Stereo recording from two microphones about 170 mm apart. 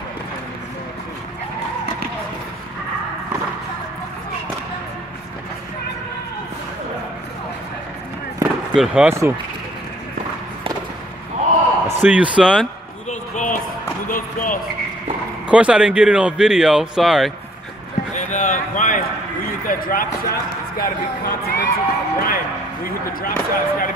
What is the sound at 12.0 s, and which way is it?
Speech, 5° right (ahead or behind).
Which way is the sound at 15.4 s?
5° right (ahead or behind).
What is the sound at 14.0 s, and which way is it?
Speech, 55° left (ahead or behind).